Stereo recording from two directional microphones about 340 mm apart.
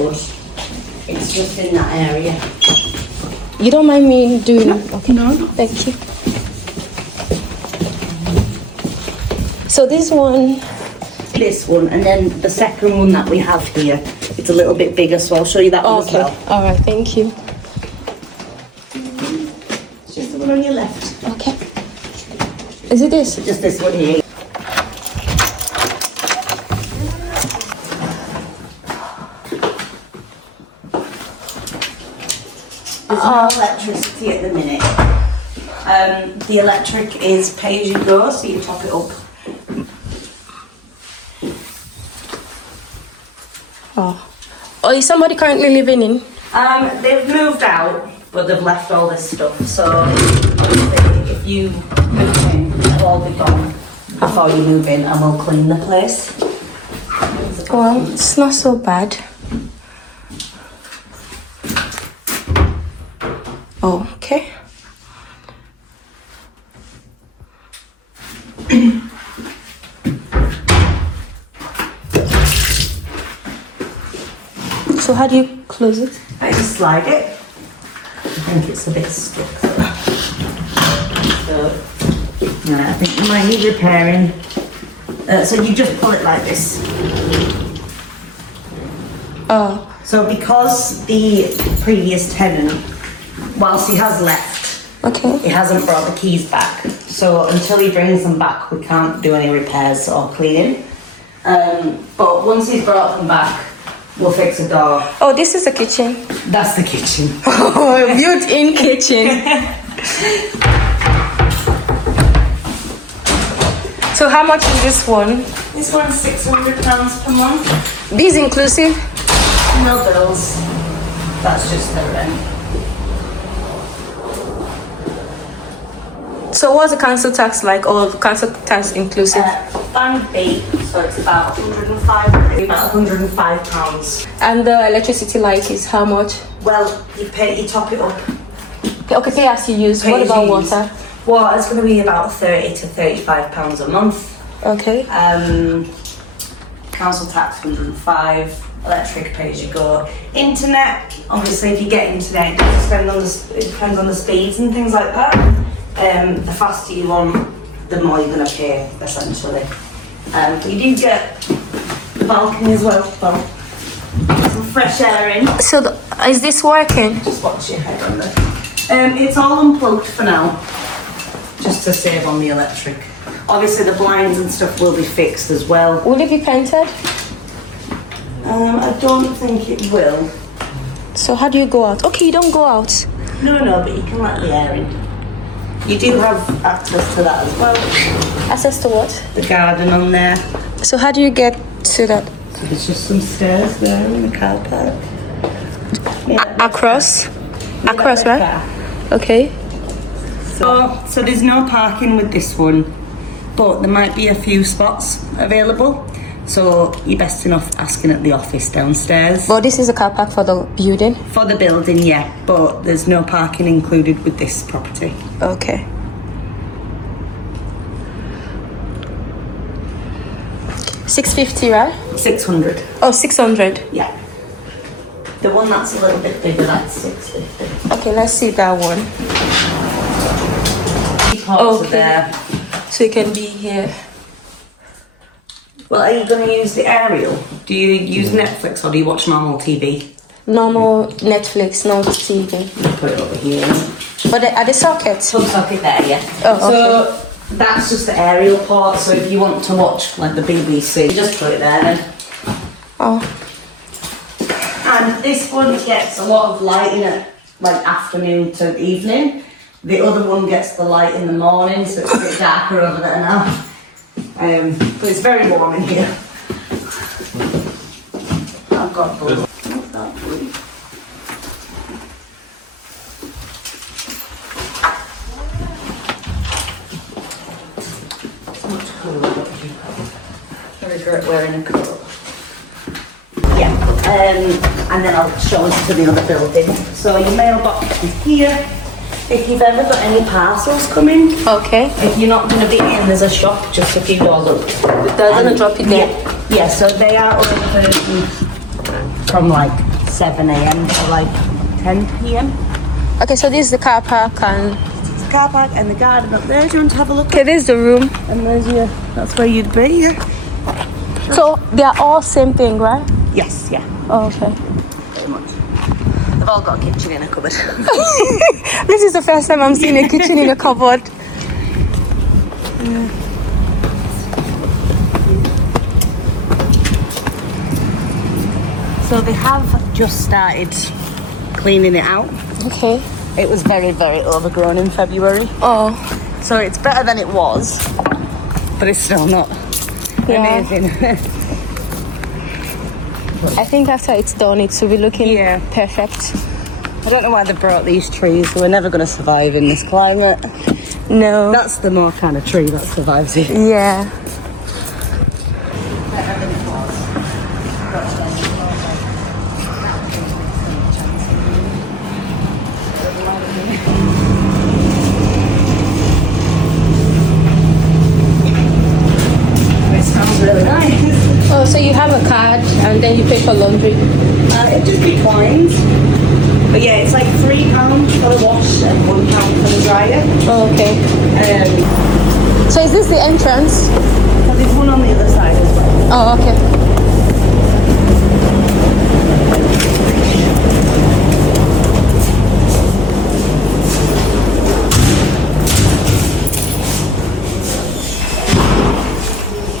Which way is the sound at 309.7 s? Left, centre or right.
Right.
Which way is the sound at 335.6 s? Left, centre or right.
Centre.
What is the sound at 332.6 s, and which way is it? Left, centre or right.
Speech, centre.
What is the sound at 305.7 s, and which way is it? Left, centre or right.
Speech, right.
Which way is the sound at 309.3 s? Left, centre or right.
Centre.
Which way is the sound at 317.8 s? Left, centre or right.
Centre.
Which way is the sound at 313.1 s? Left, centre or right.
Right.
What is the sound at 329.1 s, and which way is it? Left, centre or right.
Speech, centre.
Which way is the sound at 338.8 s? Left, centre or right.
Left.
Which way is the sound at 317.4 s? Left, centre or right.
Left.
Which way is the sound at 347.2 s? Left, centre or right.
Left.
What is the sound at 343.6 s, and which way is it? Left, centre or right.
Speech, left.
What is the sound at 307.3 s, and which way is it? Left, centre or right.
A woman's voice, centre.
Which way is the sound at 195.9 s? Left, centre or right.
Centre.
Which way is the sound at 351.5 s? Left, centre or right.
Left.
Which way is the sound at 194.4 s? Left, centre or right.
Left.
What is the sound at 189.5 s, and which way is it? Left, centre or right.
Speech, left.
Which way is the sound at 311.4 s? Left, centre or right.
Centre.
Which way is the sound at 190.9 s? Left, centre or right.
Centre.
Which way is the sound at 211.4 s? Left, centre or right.
Left.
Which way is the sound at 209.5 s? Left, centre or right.
Centre.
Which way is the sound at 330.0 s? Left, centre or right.
Left.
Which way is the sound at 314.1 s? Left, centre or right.
Centre.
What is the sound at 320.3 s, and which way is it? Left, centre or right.
Speech, centre.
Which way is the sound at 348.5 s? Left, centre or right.
Centre.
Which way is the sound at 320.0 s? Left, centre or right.
Left.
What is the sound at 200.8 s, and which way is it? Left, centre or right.
Speech, left.